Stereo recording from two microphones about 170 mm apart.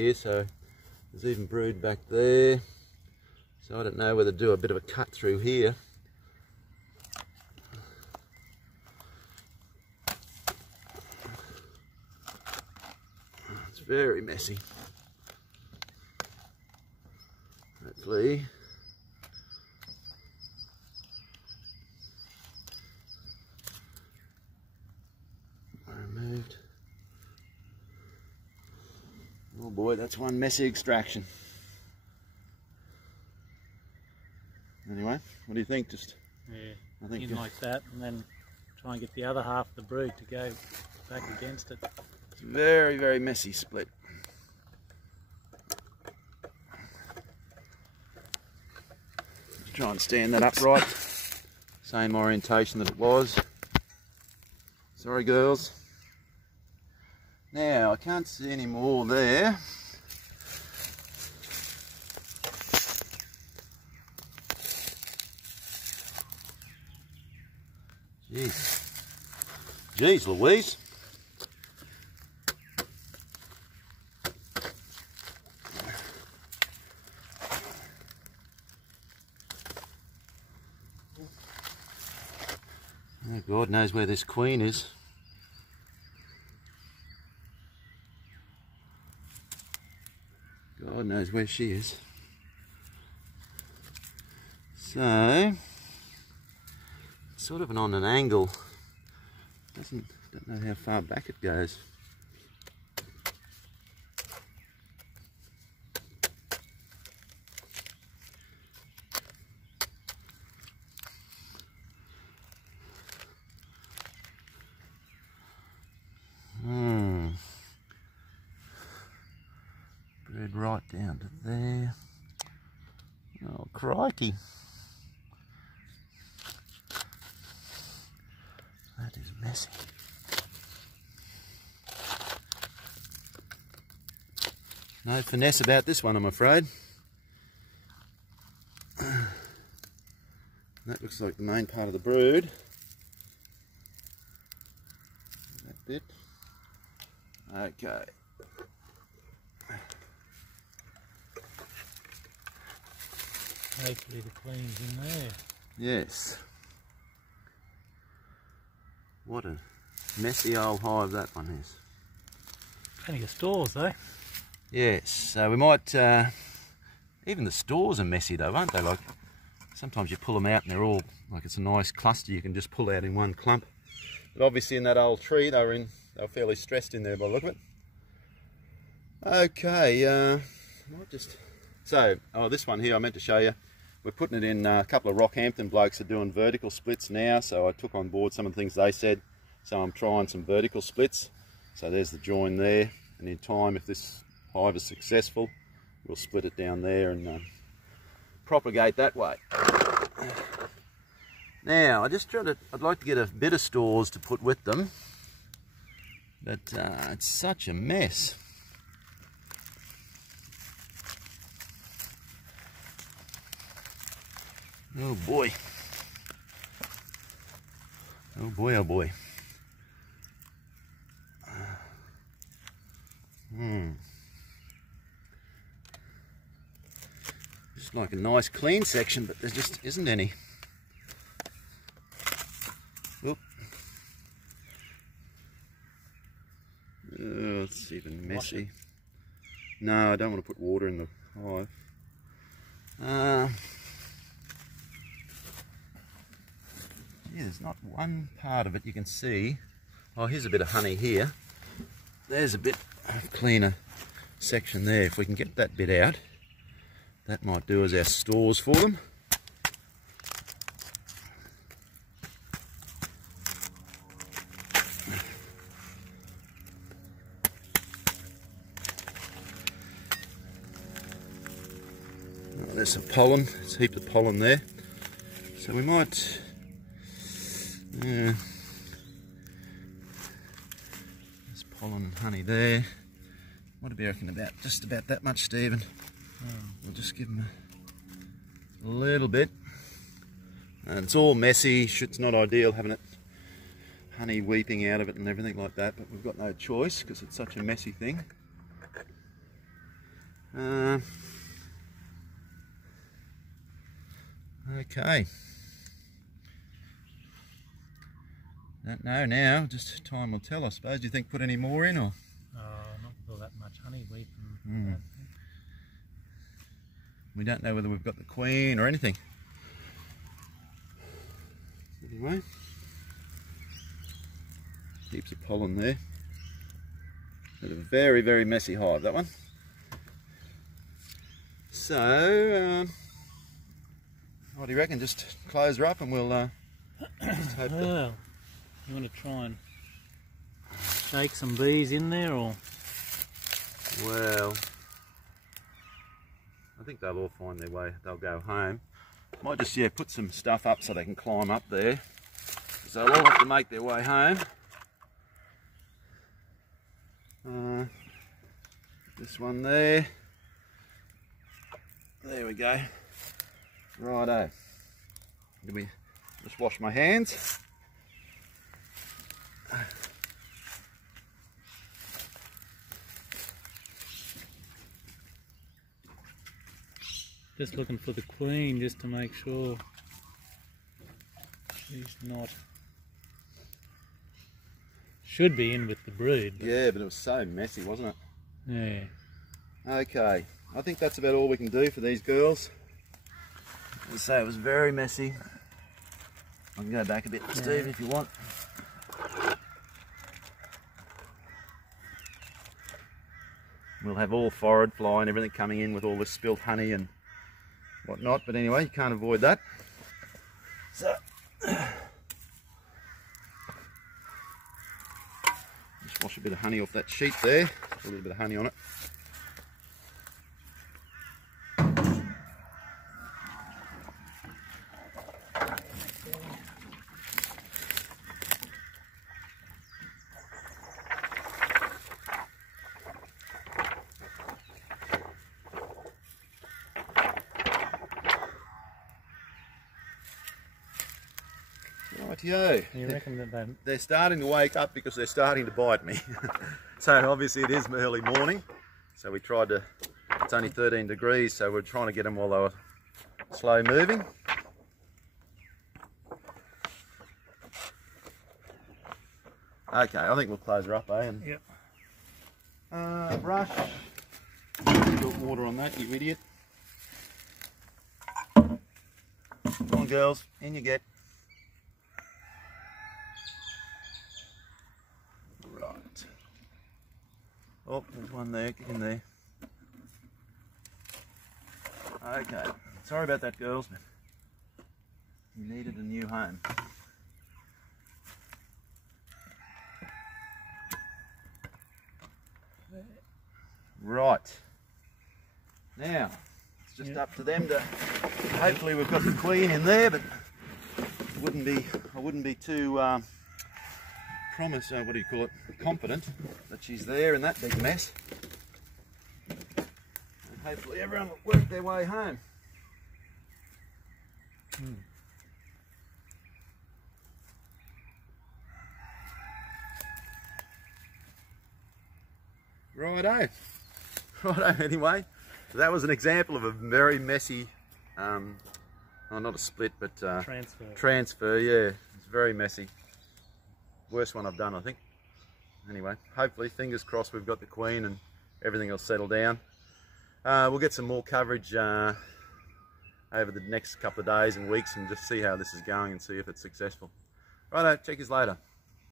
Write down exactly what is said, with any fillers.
here, so there's even brood back there. So I don't know whether to do a bit of a cut through here. It's very messy. Hopefully. Removed. Oh boy, that's one messy extraction. Anyway, what do you think? Just yeah, I think in like that, and then try and get the other half of the brood to go back against it. It's very, very messy split. Just try and stand that upright. Same orientation that it was. Sorry, girls. Now I can't see any more there. Jeez. Jeez Louise. Oh, God knows where this queen is. God knows where she is. So sort of an on an angle. Doesn't don't know how far back it goes. Hmm. Brood right down to there. Oh crikey. That is messy. No finesse about this one, I'm afraid. That looks like the main part of the brood. That bit. Okay. Hopefully the queen's in there. Yes. What a messy old hive that one is. Plenty of stores though. Yes, so we might, uh, even the stores are messy though, aren't they? Like, sometimes you pull them out and they're all, like it's a nice cluster you can just pull out in one clump. But obviously in that old tree they were in, they were fairly stressed in there by the look of it. Okay, uh, I might just, so, oh this one here I meant to show you. We're putting it in, uh, a couple of Rockhampton blokes are doing vertical splits now, so I took on board some of the things they said. So I'm trying some vertical splits. So there's the join there, and in time, if this hive is successful, we'll split it down there and uh, propagate that way. Now, I just tried to, I'd like to get a bit of stores to put with them, but uh, it's such a mess. Oh boy. Oh boy, oh boy. Hmm. Just like a nice clean section, but there just isn't any. Oop. Oh, it's even messy. No, I don't want to put water in the hive. Uh, yeah, there's not one part of it you can see. Oh, here's a bit of honey here. There's a bit of cleaner section there. If we can get that bit out, that might do as our stores for them. Oh, there's some pollen. There's a heap of pollen there. So we might... Uh, there's pollen and honey there. What do you reckon about? Just about that much, Stephen. Oh. We'll just give him a little bit. And it's all messy. It's not ideal having it honey weeping out of it and everything like that, but we've got no choice because it's such a messy thing. Uh, okay. Don't know now, just time will tell, I suppose. Do you think put any more in, or? Oh, not with all that much honey weeping. Mm. We don't know whether we've got the queen or anything. Anyway. Heaps of pollen there. It's a very, very messy hive, that one. So, um, what do you reckon? Just close her up and we'll uh, just hope that... Well, you want to try and shake some bees in there, or? Well, I think they'll all find their way. They'll go home. Might just, yeah, put some stuff up so they can climb up there. So they'll all have to make their way home. Uh, this one there. There we go. Righto. Let me just wash my hands. Just looking for the queen, just to make sure she's not. Should be in with the brood. But yeah, but it was so messy, wasn't it? Yeah. Okay, I think that's about all we can do for these girls. As I say, it was very messy. I can go back a bit, yeah. Steve, if you want. We'll have all forward fly and everything coming in with all this spilt honey and whatnot, but anyway, you can't avoid that. So, just wash a bit of honey off that sheet there. A little bit of honey on it. Rightio. You reckon that they... They're starting to wake up because they're starting to bite me. So obviously it is early morning. So we tried to, it's only thirteen degrees, so we're trying to get them while they were slow moving. Okay, I think we'll close her up, eh? And, yep. Uh, brush. Spilt water on that, you idiot. Come on, girls, in you get. Right. Oh, there's one there, get in there. Okay, sorry about that, girls, but you needed a new home. Right. Now, it's just yep. up to them to, hopefully we've got the queen in there, but it wouldn't be, I wouldn't be too um, promise, uh, what do you call it, confident that she's there in that big mess. And hopefully everyone will work their way home. Hmm. Righto. Righto, anyway. So that was an example of a very messy, um, oh, not a split, but uh, transfer. Transfer, yeah. It's very messy. Worst one I've done, I think. Anyway, hopefully, fingers crossed, we've got the queen and everything will settle down. Uh, we'll get some more coverage uh, over the next couple of days and weeks and just see how this is going and see if it's successful. Righto, check us later.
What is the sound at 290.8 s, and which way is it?
Speech, 90° left.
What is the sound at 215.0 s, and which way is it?
Speech, 50° left (ahead or behind).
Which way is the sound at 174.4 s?
90° left.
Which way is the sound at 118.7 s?
15° left (ahead or behind).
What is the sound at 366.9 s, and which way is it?
Speech, 45° left (ahead or behind).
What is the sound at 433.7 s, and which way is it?
Chicken, 20° left (ahead or behind).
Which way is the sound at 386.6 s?
90° left.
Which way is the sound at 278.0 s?
75° left (ahead or behind).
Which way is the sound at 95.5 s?
45° left (ahead or behind).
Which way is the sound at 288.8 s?
90° left.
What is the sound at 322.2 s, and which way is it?
Speech, 70° left (ahead or behind).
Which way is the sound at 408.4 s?
45° left (ahead or behind).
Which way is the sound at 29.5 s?
30° left (ahead or behind).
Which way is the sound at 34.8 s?
40° left (ahead or behind).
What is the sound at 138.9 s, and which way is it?
Sniff, 65° left (ahead or behind).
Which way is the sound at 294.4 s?
80° left.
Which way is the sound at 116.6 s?
30° left (ahead or behind).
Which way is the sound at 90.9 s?
85° left.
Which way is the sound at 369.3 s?
55° right (ahead or behind).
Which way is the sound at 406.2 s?
35° left (ahead or behind).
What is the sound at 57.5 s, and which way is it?
Speech, 25° left (ahead or behind).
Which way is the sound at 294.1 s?
90° left.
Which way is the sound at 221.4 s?
40° left (ahead or behind).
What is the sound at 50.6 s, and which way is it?
Speech, 55° left (ahead or behind).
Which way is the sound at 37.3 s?
5° left (ahead or behind).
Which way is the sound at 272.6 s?
70° left (ahead or behind).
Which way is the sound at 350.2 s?
75° left (ahead or behind).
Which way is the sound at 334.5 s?
70° left (ahead or behind).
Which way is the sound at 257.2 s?
90° left.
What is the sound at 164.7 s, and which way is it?
Speech, 40° left (ahead or behind).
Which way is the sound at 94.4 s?
50° left (ahead or behind).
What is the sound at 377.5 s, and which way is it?
Speech, 60° left (ahead or behind).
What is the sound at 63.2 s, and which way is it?
Crushing, 60° right (ahead or behind).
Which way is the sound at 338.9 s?
50° left (ahead or behind).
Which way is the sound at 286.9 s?
80° left.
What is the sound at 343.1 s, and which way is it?
Crumpling, 65° right (ahead or behind).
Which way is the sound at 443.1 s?
20° left (ahead or behind).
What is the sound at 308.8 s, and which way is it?
Speech, 90° left.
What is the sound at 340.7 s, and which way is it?
Speech, 20° left (ahead or behind).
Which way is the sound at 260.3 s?
Centre (ahead or behind).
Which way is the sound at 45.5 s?
10° left (ahead or behind).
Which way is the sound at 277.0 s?
70° left (ahead or behind).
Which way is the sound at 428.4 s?
50° right (ahead or behind).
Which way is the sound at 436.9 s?
35° left (ahead or behind).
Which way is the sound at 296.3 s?
45° left (ahead or behind).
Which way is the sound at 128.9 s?
20° left (ahead or behind).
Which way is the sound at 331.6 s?
80° left.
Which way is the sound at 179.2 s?
70° left (ahead or behind).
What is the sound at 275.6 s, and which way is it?
Speech, 85° left.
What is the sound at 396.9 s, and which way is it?
Speech, 30° left (ahead or behind).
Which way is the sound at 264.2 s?
Centre (ahead or behind).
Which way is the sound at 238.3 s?
45° left (ahead or behind).